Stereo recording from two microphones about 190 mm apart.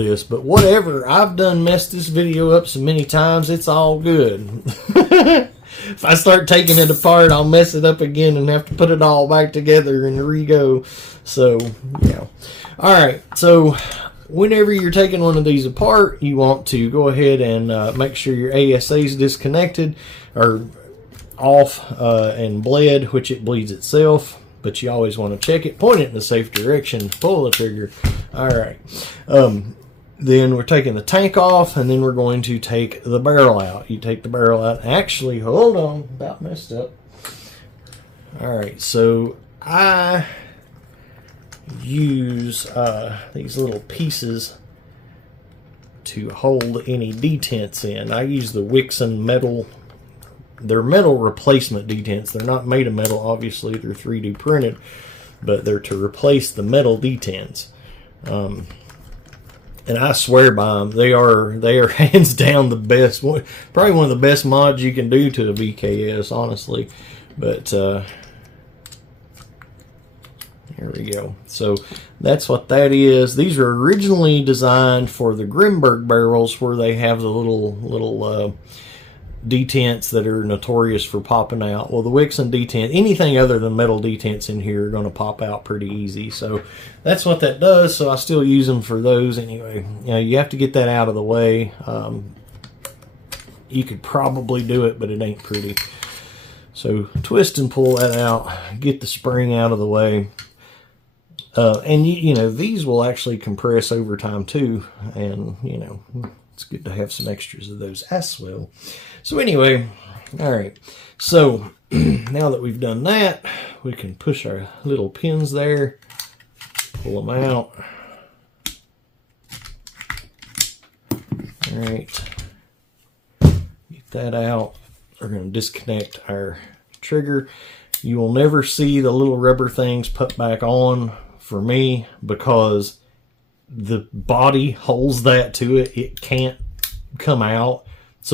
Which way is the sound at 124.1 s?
30° left (ahead or behind).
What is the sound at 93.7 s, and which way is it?
Speech, 30° left (ahead or behind).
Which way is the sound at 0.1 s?
20° left (ahead or behind).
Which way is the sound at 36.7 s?
Centre (ahead or behind).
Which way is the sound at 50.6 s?
40° left (ahead or behind).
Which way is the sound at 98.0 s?
20° left (ahead or behind).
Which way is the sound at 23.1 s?
30° left (ahead or behind).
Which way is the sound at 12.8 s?
35° left (ahead or behind).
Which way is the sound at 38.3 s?
45° left (ahead or behind).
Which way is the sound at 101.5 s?
30° left (ahead or behind).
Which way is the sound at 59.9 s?
40° left (ahead or behind).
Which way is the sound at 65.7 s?
25° left (ahead or behind).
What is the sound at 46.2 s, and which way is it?
Speech, 45° left (ahead or behind).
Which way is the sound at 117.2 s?
35° left (ahead or behind).